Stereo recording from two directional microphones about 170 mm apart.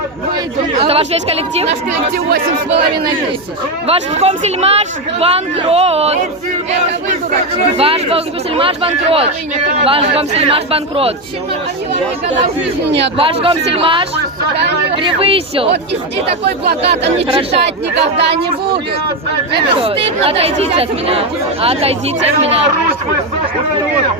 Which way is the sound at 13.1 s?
30° right (ahead or behind).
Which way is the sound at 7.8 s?
35° right (ahead or behind).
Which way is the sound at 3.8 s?
40° right (ahead or behind).